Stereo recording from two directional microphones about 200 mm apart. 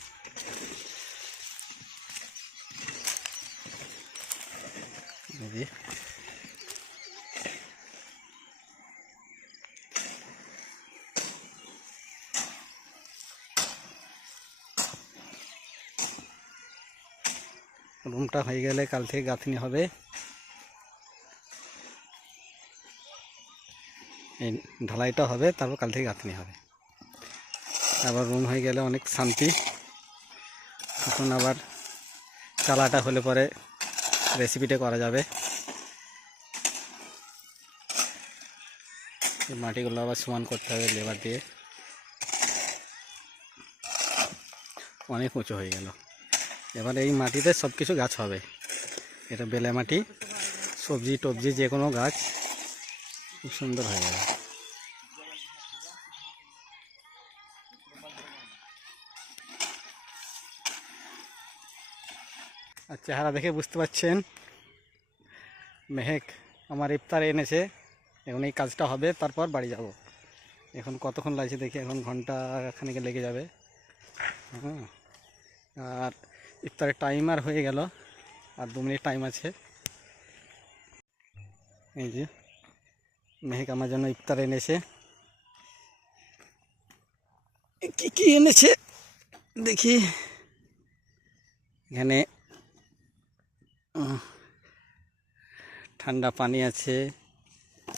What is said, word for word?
Ini রুমটা হয়ে গেলে কাল থেকে গাঁথনি হবে। এই ঢালাইটা হবে, তারপর কাল থেকে গাঁথনি হবে। আবার রুম হয়ে গেলে অনেক শান্তি। এখন আবার চালাটা হলে পরে রেসিপিটা করা যাবে। এই মাটিগুলো আবার সমান করতে হবে লেবার দিয়ে। অনেক উঁচু হয়ে গেল। এবার এই মাটিতে সব কিছু গাছ হবে। এটা বেলে মাটি, সবজি টবজি যে কোনো গাছ খুব সুন্দর হয়ে যাবে। আর চেহারা দেখে বুঝতে পারছেন মেহেক আমার ইফতার এনেছে। এখন এই কাজটা হবে, তারপর বাড়ি যাব। এখন কতক্ষণ লাগছে দেখি, এখন ঘন্টা খানিকে লেগে যাবে। হ্যাঁ, আর ইফতারের টাইম আর হয়ে গেল, আর দু মিনিট টাইম আছে। এই যে মেহেক আমার জন্য ইফতার এনেছে। কি কি এনেছে দেখি। এখানে ঠান্ডা পানি আছে,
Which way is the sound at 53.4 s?
25° right (ahead or behind).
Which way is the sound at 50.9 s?
15° right (ahead or behind).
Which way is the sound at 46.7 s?
5° left (ahead or behind).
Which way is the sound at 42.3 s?
45° right (ahead or behind).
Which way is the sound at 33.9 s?
15° left (ahead or behind).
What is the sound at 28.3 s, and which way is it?
Speech, centre (ahead or behind).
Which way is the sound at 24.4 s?
5° right (ahead or behind).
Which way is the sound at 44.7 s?
Centre (ahead or behind).